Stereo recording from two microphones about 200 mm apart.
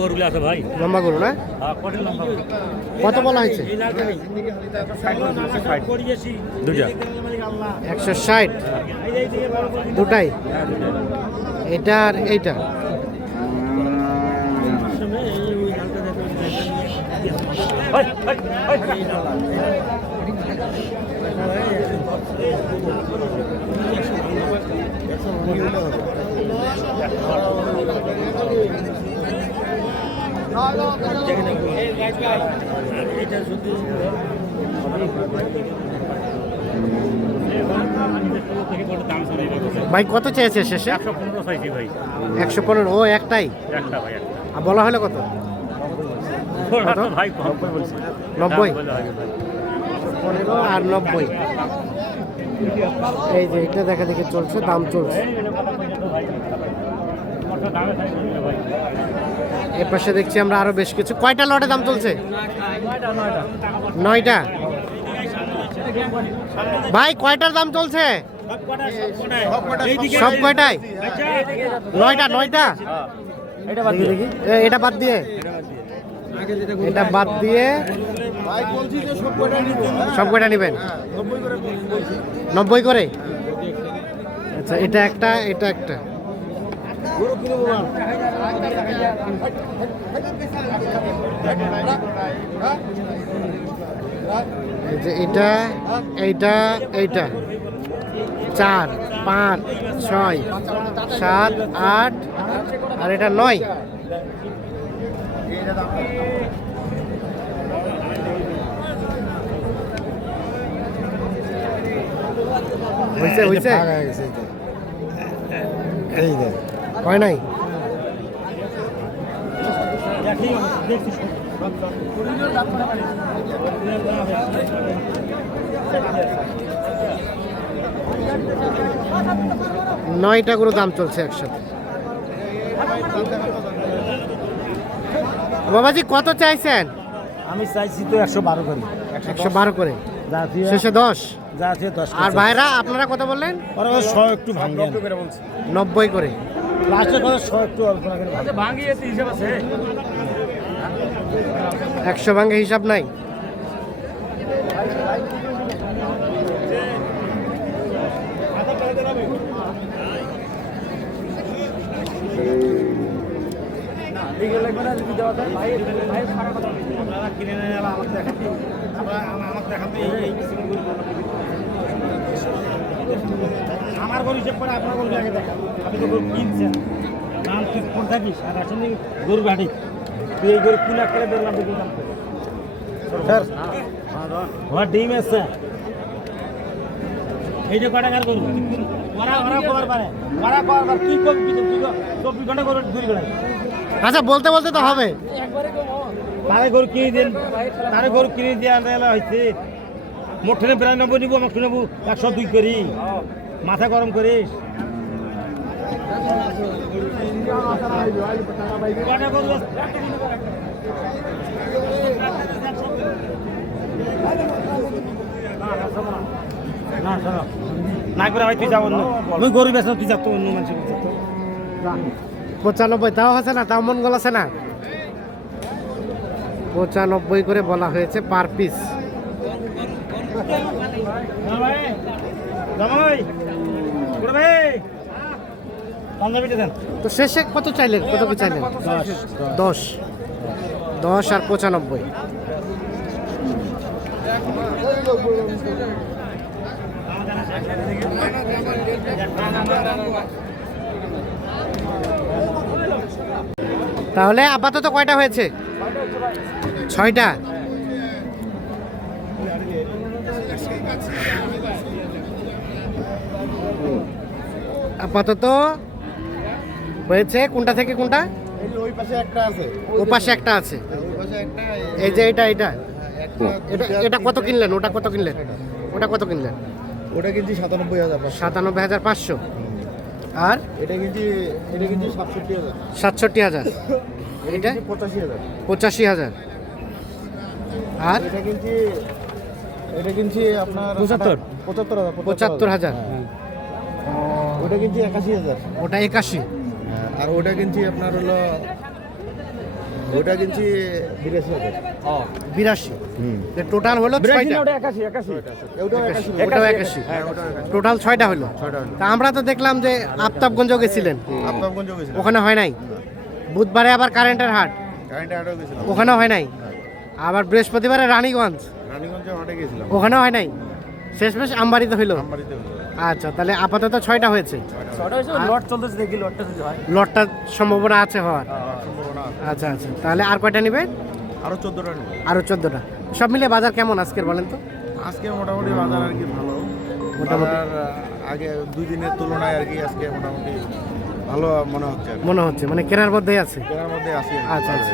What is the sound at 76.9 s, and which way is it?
A man's voice, 5° left (ahead or behind).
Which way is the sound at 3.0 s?
15° left (ahead or behind).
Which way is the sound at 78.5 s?
25° left (ahead or behind).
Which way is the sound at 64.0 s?
Centre (ahead or behind).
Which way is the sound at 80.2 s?
5° left (ahead or behind).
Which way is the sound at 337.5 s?
5° right (ahead or behind).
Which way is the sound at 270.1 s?
Centre (ahead or behind).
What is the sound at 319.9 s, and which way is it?
A man's voice, 10° left (ahead or behind).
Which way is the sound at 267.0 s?
5° left (ahead or behind).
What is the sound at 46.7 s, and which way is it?
Speech, 10° left (ahead or behind).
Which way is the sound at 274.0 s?
10° right (ahead or behind).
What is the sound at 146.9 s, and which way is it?
A man's voice, 25° left (ahead or behind).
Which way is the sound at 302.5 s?
5° right (ahead or behind).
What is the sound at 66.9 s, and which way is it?
Speech, centre (ahead or behind).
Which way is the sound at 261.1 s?
5° left (ahead or behind).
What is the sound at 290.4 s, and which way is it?
Speech, 25° right (ahead or behind).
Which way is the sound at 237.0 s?
15° left (ahead or behind).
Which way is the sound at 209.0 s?
50° right (ahead or behind).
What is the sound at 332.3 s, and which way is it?
Speech, 10° left (ahead or behind).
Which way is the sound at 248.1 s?
45° right (ahead or behind).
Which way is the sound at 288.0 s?
Centre (ahead or behind).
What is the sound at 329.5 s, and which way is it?
Speech, 5° left (ahead or behind).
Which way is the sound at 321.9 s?
5° left (ahead or behind).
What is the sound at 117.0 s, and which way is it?
Speech, centre (ahead or behind).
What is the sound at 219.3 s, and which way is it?
A man's voice, 20° right (ahead or behind).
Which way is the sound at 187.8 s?
45° right (ahead or behind).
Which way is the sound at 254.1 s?
5° right (ahead or behind).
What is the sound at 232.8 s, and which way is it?
Speech, 40° left (ahead or behind).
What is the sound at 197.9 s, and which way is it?
A man's voice, 50° right (ahead or behind).